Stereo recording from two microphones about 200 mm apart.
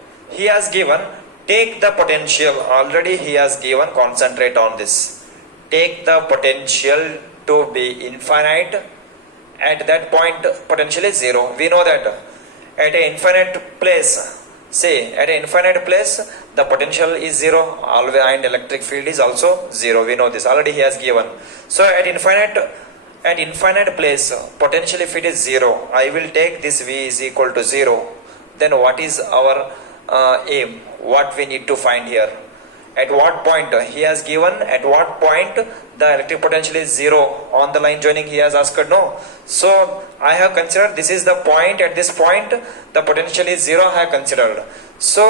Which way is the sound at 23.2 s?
55° right (ahead or behind).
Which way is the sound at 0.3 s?
55° right (ahead or behind).